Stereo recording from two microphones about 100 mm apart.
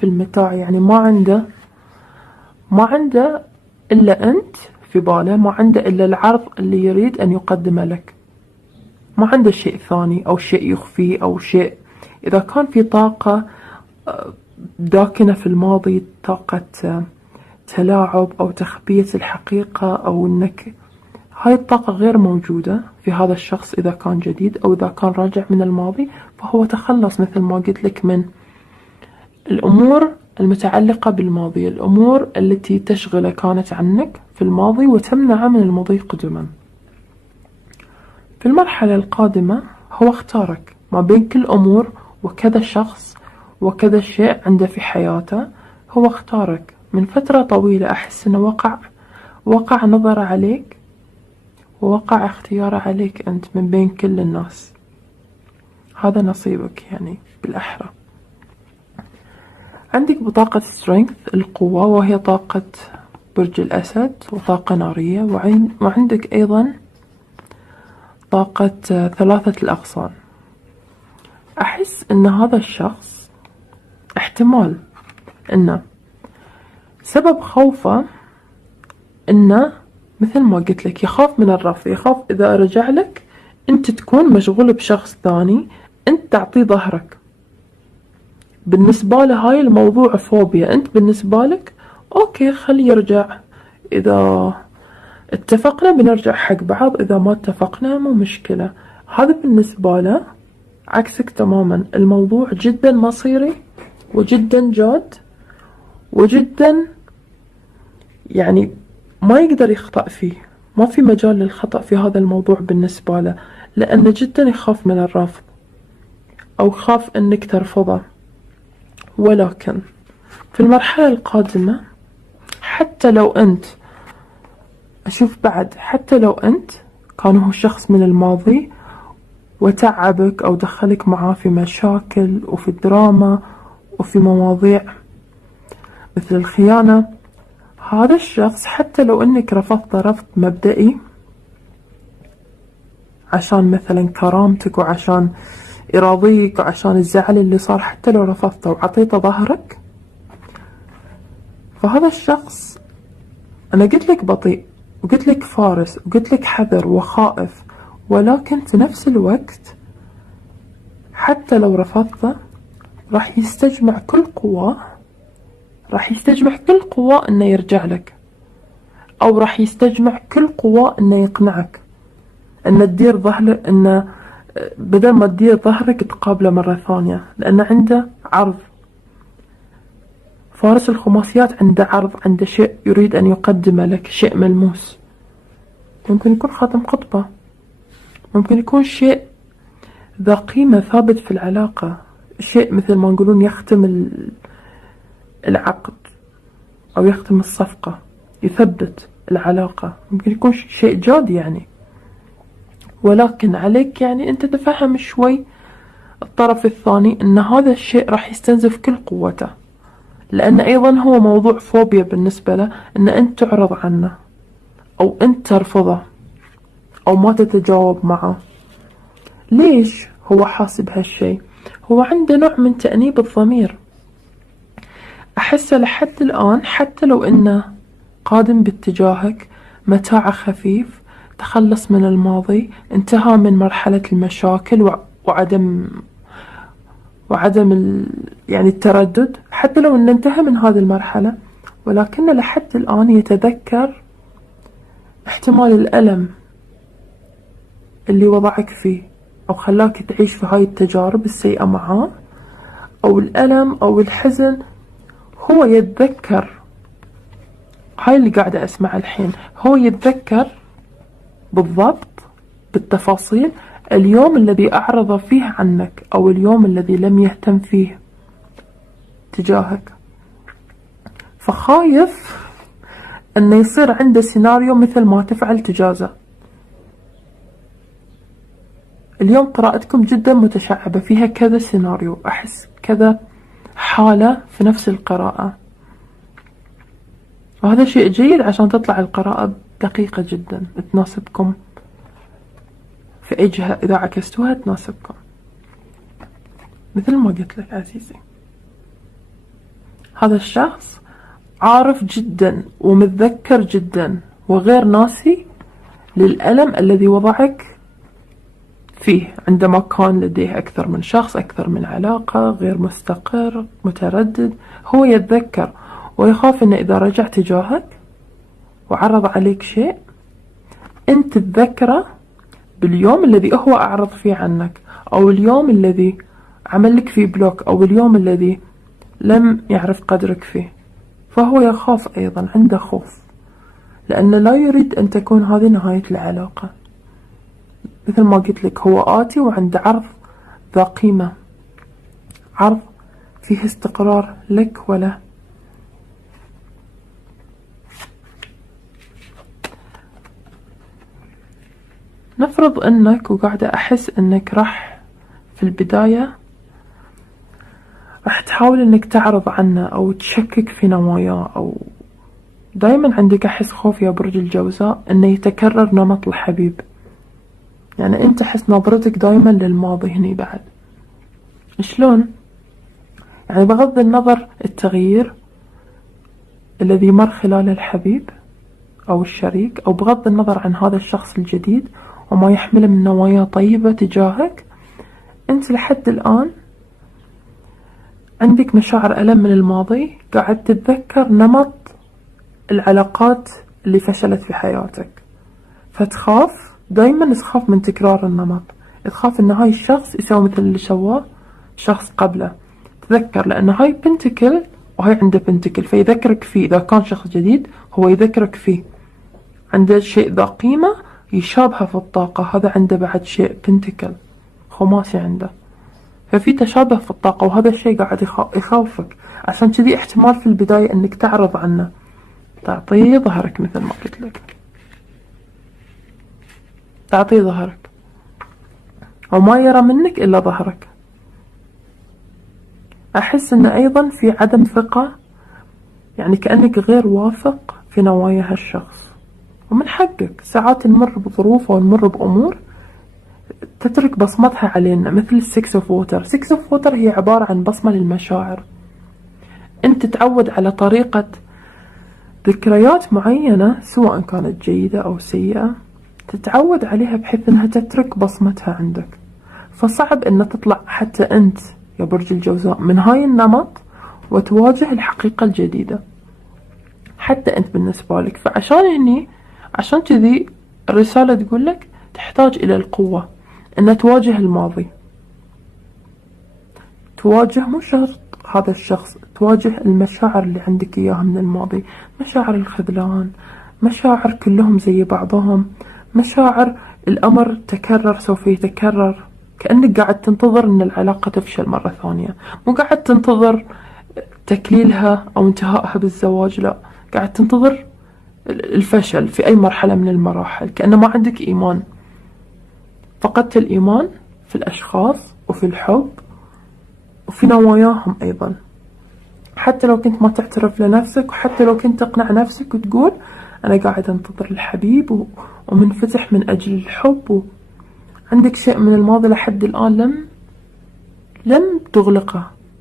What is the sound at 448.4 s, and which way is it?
Speech, 5° right (ahead or behind).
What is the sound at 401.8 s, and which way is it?
A woman's voice, 20° right (ahead or behind).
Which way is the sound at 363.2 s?
15° right (ahead or behind).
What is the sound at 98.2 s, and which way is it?
Speech, 15° right (ahead or behind).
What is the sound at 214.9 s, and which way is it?
Speech, 15° right (ahead or behind).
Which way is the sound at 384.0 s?
15° right (ahead or behind).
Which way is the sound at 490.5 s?
5° right (ahead or behind).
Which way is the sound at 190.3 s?
15° right (ahead or behind).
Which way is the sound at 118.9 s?
10° right (ahead or behind).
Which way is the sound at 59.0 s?
30° right (ahead or behind).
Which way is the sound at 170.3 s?
35° right (ahead or behind).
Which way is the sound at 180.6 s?
20° right (ahead or behind).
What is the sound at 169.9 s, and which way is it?
Speech, 20° right (ahead or behind).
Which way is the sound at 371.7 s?
15° right (ahead or behind).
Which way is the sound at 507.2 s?
20° right (ahead or behind).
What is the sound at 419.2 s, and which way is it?
Speech, 25° right (ahead or behind).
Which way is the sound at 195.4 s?
15° right (ahead or behind).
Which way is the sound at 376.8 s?
15° right (ahead or behind).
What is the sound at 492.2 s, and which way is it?
Speech, 15° right (ahead or behind).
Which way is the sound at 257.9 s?
5° right (ahead or behind).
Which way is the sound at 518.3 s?
25° right (ahead or behind).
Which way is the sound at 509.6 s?
25° right (ahead or behind).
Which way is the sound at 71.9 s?
15° right (ahead or behind).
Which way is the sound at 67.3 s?
5° left (ahead or behind).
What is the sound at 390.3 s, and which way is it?
A woman's voice, 15° right (ahead or behind).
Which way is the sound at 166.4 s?
Centre (ahead or behind).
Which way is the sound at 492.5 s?
Centre (ahead or behind).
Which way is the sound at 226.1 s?
Centre (ahead or behind).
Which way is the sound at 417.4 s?
15° right (ahead or behind).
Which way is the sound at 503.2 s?
Centre (ahead or behind).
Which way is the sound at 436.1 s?
20° right (ahead or behind).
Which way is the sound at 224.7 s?
Centre (ahead or behind).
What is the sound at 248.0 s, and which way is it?
A woman's voice, 25° right (ahead or behind).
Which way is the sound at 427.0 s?
Centre (ahead or behind).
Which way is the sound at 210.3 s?
15° right (ahead or behind).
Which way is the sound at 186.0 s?
35° right (ahead or behind).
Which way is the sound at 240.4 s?
30° right (ahead or behind).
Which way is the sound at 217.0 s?
25° right (ahead or behind).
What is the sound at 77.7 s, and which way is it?
Speech, 5° right (ahead or behind).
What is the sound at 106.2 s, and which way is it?
Speech, 15° right (ahead or behind).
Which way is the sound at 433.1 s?
20° right (ahead or behind).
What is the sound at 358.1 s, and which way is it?
A woman's voice, 20° right (ahead or behind).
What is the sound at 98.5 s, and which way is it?
Speech, 5° right (ahead or behind).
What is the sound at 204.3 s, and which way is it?
Speech, 15° right (ahead or behind).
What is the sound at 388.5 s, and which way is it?
Speech, 20° right (ahead or behind).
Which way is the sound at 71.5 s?
15° right (ahead or behind).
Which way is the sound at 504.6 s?
15° right (ahead or behind).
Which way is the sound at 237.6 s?
Centre (ahead or behind).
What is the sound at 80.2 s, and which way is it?
Speech, centre (ahead or behind).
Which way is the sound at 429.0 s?
20° right (ahead or behind).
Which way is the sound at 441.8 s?
35° right (ahead or behind).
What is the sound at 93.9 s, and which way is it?
Speech, 15° right (ahead or behind).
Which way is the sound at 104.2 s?
60° left (ahead or behind).